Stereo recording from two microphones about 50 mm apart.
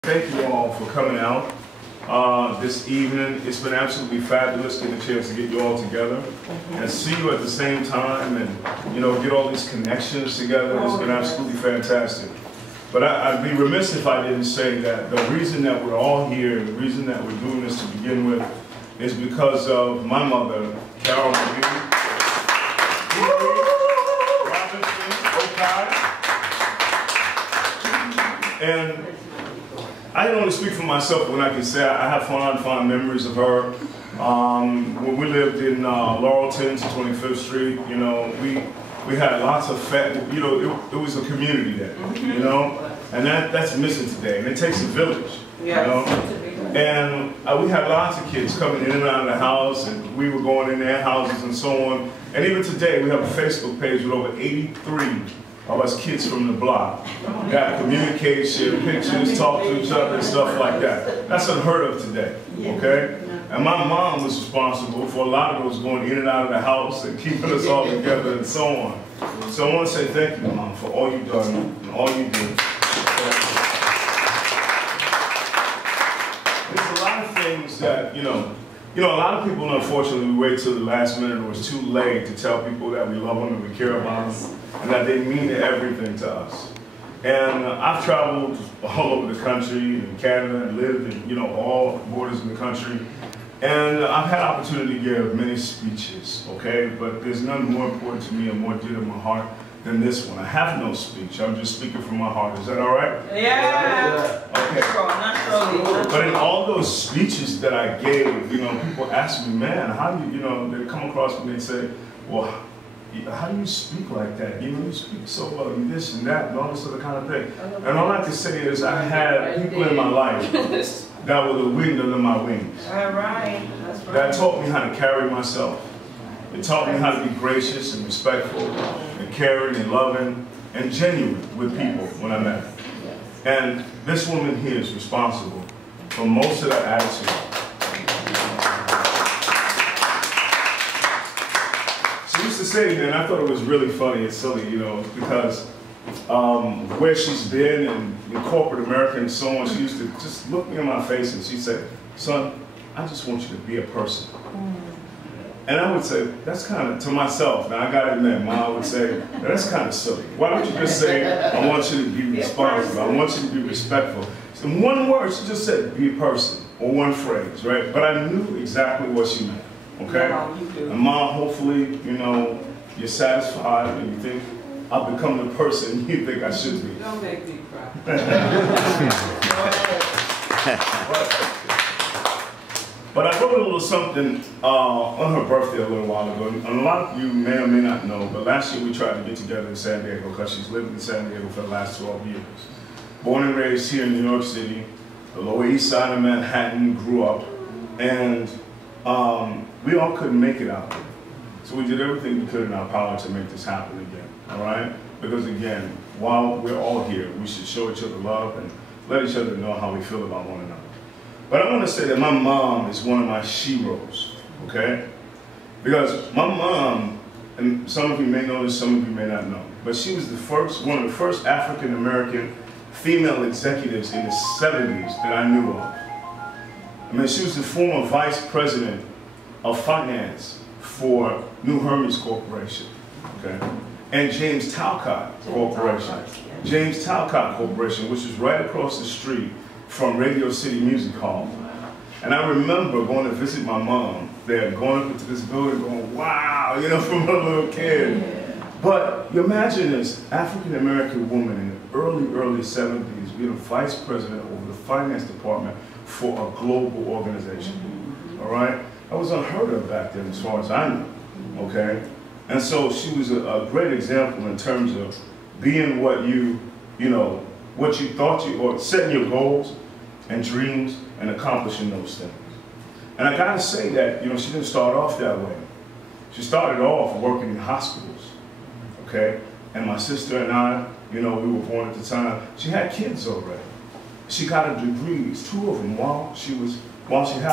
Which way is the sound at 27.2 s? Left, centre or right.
Centre.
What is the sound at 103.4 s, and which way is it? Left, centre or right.
Speech, left.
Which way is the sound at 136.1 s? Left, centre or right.
Centre.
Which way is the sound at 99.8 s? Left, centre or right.
Centre.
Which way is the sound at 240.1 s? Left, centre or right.
Centre.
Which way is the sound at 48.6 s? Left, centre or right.
Centre.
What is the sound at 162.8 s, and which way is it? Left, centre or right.
A man's voice, centre.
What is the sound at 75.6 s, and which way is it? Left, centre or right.
Applause, right.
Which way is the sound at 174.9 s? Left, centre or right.
Centre.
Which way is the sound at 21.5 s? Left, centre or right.
Right.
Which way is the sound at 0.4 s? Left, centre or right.
Centre.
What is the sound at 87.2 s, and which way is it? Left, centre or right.
Speech, centre.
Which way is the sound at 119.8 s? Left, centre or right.
Centre.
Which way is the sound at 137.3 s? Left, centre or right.
Centre.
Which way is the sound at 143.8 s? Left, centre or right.
Centre.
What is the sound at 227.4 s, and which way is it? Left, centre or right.
Speech, centre.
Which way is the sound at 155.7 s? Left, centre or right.
Centre.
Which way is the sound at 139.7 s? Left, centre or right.
Centre.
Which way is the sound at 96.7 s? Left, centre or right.
Centre.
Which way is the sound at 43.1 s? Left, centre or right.
Centre.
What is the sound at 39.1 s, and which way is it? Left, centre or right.
Speech, centre.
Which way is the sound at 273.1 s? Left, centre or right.
Centre.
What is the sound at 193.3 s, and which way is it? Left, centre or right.
A man's voice, centre.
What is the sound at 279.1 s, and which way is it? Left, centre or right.
Speech, centre.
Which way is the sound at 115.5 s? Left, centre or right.
Centre.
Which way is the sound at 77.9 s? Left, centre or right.
Centre.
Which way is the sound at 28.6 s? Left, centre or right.
Right.